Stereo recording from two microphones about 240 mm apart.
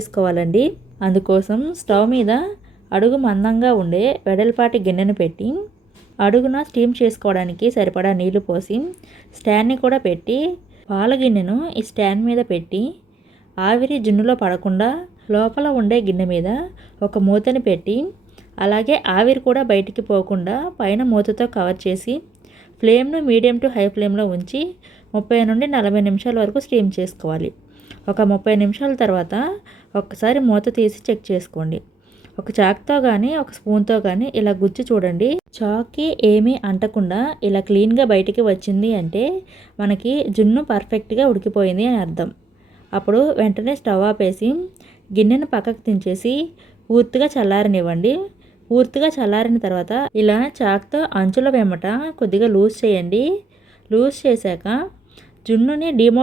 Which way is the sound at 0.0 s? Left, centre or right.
Centre.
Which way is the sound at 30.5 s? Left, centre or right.
Left.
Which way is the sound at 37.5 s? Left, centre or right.
Left.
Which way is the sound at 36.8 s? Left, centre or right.
Centre.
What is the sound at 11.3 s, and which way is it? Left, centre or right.
Speech, left.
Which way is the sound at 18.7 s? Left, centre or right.
Left.